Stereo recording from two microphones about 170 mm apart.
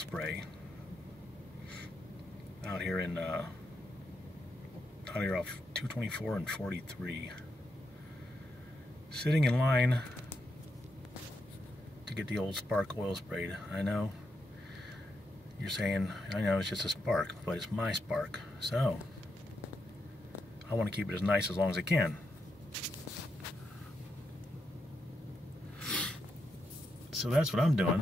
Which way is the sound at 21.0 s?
Centre (ahead or behind).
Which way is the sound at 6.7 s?
90° right.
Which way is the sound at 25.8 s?
5° left (ahead or behind).